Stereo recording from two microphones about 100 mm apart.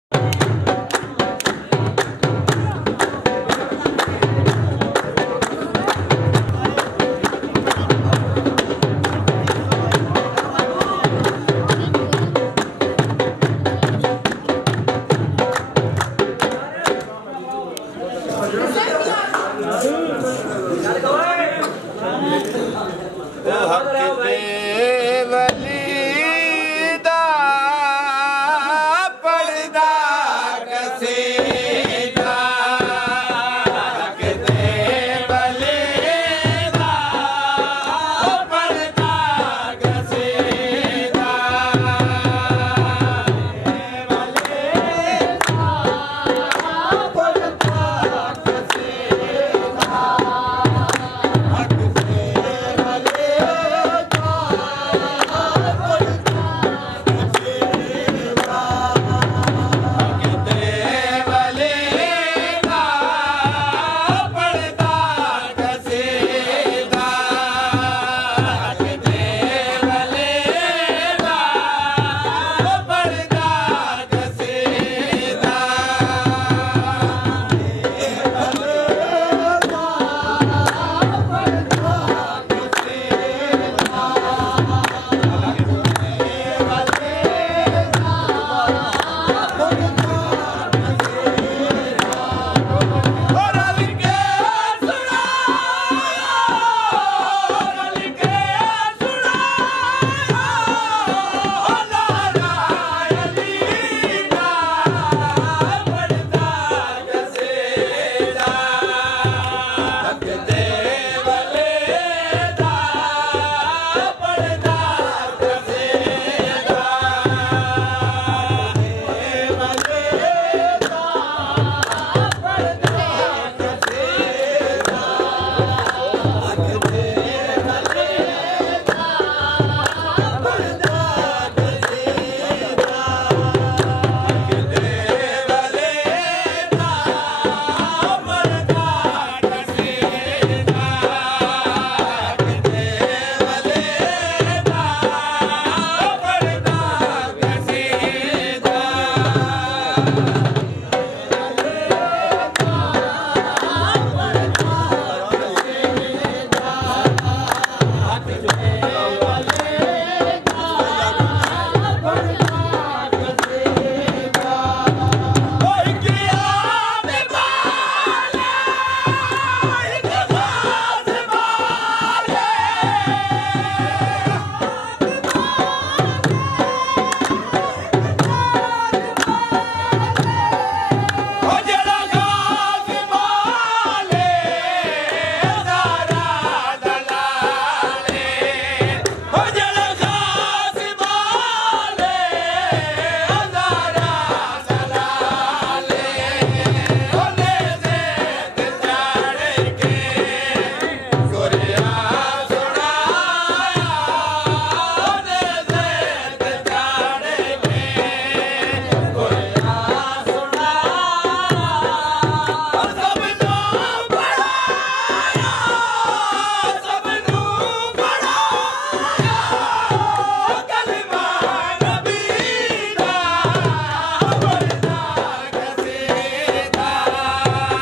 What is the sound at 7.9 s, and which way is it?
Music, 15° left (ahead or behind).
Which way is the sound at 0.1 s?
15° left (ahead or behind).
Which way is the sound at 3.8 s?
20° left (ahead or behind).